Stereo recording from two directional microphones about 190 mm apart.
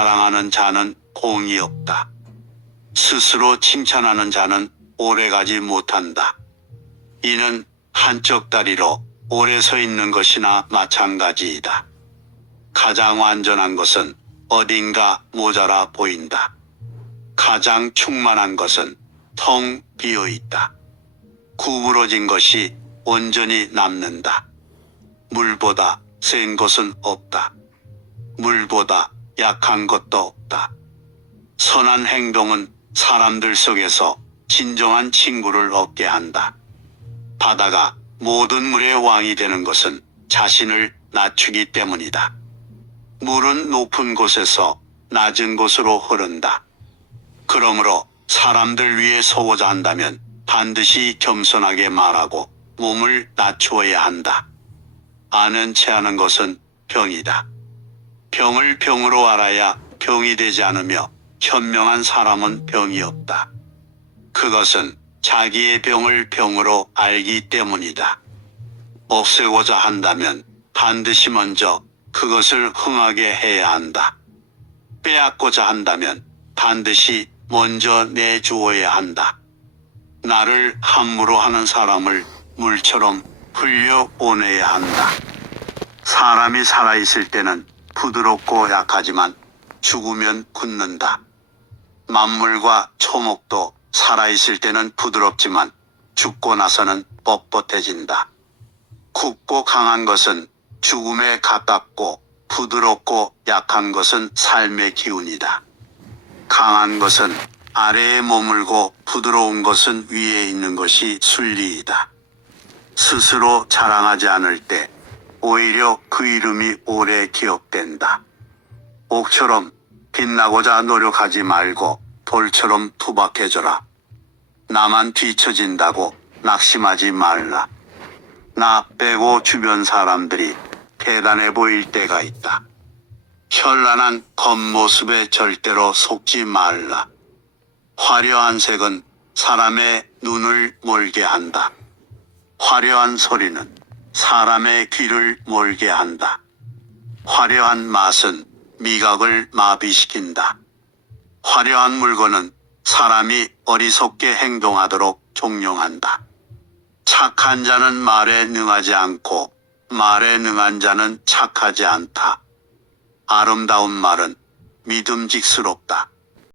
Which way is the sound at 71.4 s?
35° right (ahead or behind).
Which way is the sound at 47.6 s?
35° right (ahead or behind).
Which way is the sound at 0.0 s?
35° right (ahead or behind).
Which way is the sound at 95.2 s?
20° right (ahead or behind).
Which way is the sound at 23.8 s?
35° right (ahead or behind).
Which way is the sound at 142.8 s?
20° right (ahead or behind).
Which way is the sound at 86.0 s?
15° right (ahead or behind).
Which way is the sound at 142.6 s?
25° right (ahead or behind).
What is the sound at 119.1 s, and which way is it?
Speech, 20° right (ahead or behind).